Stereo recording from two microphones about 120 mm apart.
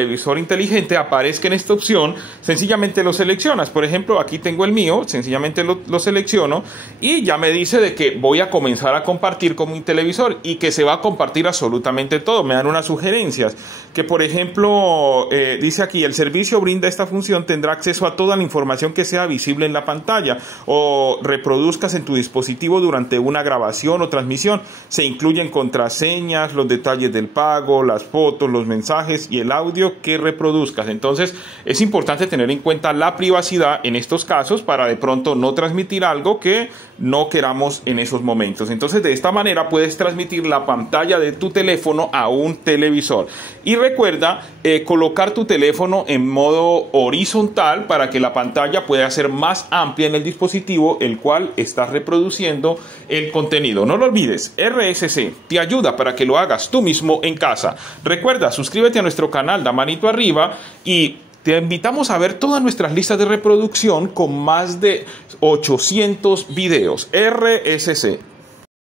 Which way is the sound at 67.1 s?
20° right (ahead or behind).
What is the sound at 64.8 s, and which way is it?
Speech, 15° left (ahead or behind).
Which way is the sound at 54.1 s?
25° right (ahead or behind).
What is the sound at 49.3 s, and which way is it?
Speech, 20° left (ahead or behind).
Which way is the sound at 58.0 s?
15° right (ahead or behind).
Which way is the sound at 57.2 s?
5° right (ahead or behind).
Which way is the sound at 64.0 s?
35° left (ahead or behind).